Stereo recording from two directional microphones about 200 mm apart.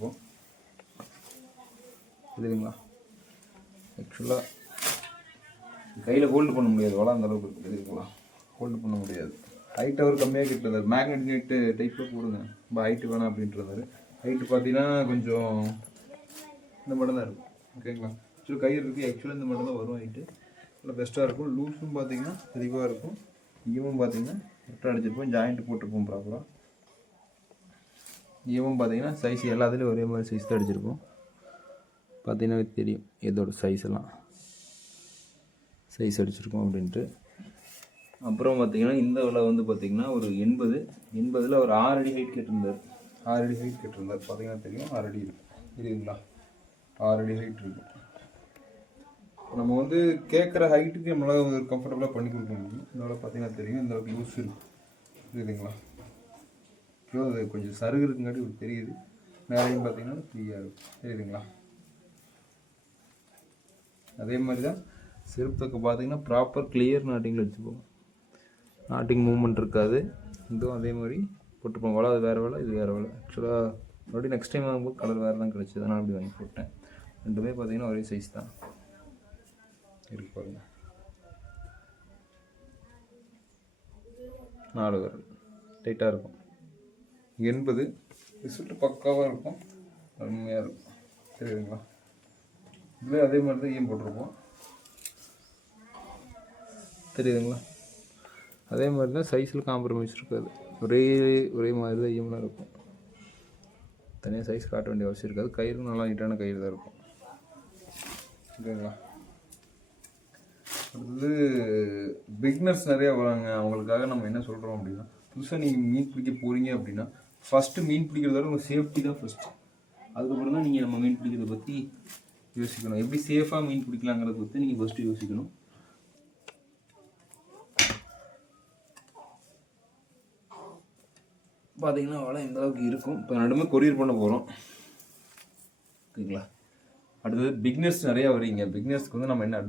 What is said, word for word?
தெரியுங்களா? ஆக்சுவலாக கையில் ஹோல்டு பண்ண முடியாது, வளம் அந்த அளவுக்கு இருக்குது. தெரியுங்களா? ஹோல்டு பண்ண முடியாது. ஹைட் அவர் கம்மியாக கிட்டது மேக்னெட் நெட்டு டைப்பில் போடுங்க. ரொம்ப ஹைட்டு வேணாம் அப்படின்றது. ஹைட்டு பார்த்தீங்கன்னா கொஞ்சம் இந்த மட்டும் தான் இருக்கும். ஓகேங்களா? ஆக்சுவலாக கயிறு இருக்குது. ஆக்சுவலாக இந்த மட்டும் தான் வரும். ஹைட்டு நல்லா பெஸ்ட்டாக இருக்கும். லூஸும் பார்த்தீங்கன்னா தெளிவாக இருக்கும். ஈவும் பார்த்தீங்கன்னா கரெக்டாக அடிச்சிருப்போம். ஜாயிண்ட்டு போட்டிருப்போம் ப்ராப்பராக. ஈவும் பார்த்தீங்கன்னா சைஸ் எல்லாத்துலேயும் ஒரே மாதிரி சைஸ் தான் அடிச்சிருப்போம். பார்த்தீங்கன்னா தெரியும் இதோட சைஸ் எல்லாம் சைஸ் அடிச்சிருக்கோம் அப்படின்ட்டு. அப்புறம் பார்த்தீங்கன்னா இந்த விலை வந்து பார்த்திங்கன்னா ஒரு எண்பது எண்பதில் ஒரு ஆறு அடி ஹைட் கேட்டிருந்தார். ஆறு அடி ஹைட் கேட்டிருந்தார். பார்த்தீங்கன்னா தெரியும் ஆறு அடி இருக்குது. இருக்குங்களா? ஆறு அடி ஹைட் இருக்குது. நம்ம வந்து கேட்குற ஹைட்டுக்கு நம்மளால் ஒரு கம்ஃபர்டபுளாக பண்ணி கொடுக்க முடியும். இதோட பார்த்தீங்கன்னா தெரியும் இந்த அளவுக்கு லூஸ் இருக்குது. இருக்குதுங்களா? அது கொஞ்சம் சருகு இருக்குங்காட்டி ஒரு தெரியுது. மேலேயும் பார்த்தீங்கன்னா ஃப்ரீயாக இருக்கும். தெரியுதுங்களா? அதே மாதிரி தான் செருப்பு தக்க பார்த்தீங்கன்னா ப்ராப்பர் கிளியர் நாட்டிங்கில் வச்சுப்போம். நாட்டிங் மூவ்மெண்ட் இருக்காது. இதுவும் அதே மாதிரி போட்டுப்போம். வேலை அது வேறு வேலை, இது வேறு வேலை. ஆக்சுவலாக மறுபடியும் நெக்ஸ்ட் டைம் வாங்கும்போது கலர் வேறு தான் கிடச்சிது. அதனால் அப்படி வாங்கி போட்டேன். ரெண்டுமே பார்த்தீங்கன்னா ஒரே சைஸ் தான் இருக்கு. பாருங்கள், நாலு விரல் டைட்டாக இருக்கும். எண்பது ரிசல்ட் பக்காவாக இருக்கும். அருமையாக இருக்கும். தெரியுதுங்களா? இதுலேயே அதே மாதிரி தான் ஈயம் போட்டிருப்போம். தெரியுதுங்களா? அதே மாதிரி தான் சைஸில் காம்ப்ரமைஸ் இருக்காது. ஒரே ஒரே மாதிரி தான் ஈயம்லாம் இருக்கும். தனியாக சைஸ் காட்ட வேண்டிய அவசியம் இருக்காது. கயிறு நல்லா நீட்டான கயிறு தான் இருக்கும். ஓகேங்களா? அடுத்தது பிக்னர்ஸ் நிறையா வராங்க. அவங்களுக்காக நம்ம என்ன சொல்கிறோம் அப்படின்னா, புதுசாக நீங்கள் மீன் பிடிக்க போகிறீங்க அப்படின்னா ஃபஸ்ட்டு மீன் பிடிக்கிறதோட உங்கள் சேஃப்டி தான் ஃபஸ்ட்டு. அதுக்கப்புறம் தான் நீங்கள் நம்ம மீன் பிடிக்கிறத பற்றி யோசிக்கணும். எப்படி சேஃபாக மீன் பிடிக்கலாங்கிறத பற்றி நீங்கள் ஃபஸ்ட்டு யோசிக்கணும். பார்த்தீங்கன்னா வலை இந்த அளவுக்கு இருக்கும். இப்போ நடுமே கொரியர் பண்ண போகிறோம். ஓகேங்களா? அடுத்தது பிக்னர்ஸ் நிறையா வரீங்க. பிக்னர்ஸ்க்கு வந்து நம்ம என்ன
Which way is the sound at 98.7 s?
5° left (ahead or behind).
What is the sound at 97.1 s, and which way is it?
Speech, 5° left (ahead or behind).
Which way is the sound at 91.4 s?
10° left (ahead or behind).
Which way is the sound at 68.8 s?
15° left (ahead or behind).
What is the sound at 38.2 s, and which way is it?
A man's voice, 5° right (ahead or behind).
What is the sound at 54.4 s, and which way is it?
Speech, 5° left (ahead or behind).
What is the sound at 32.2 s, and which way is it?
Speech, 5° left (ahead or behind).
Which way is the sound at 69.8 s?
10° left (ahead or behind).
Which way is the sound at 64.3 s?
5° left (ahead or behind).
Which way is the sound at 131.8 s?
Centre (ahead or behind).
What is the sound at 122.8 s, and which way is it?
Speech, centre (ahead or behind).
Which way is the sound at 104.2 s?
15° left (ahead or behind).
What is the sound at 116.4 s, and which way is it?
Speech, 5° left (ahead or behind).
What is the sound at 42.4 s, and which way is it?
Speech, 25° right (ahead or behind).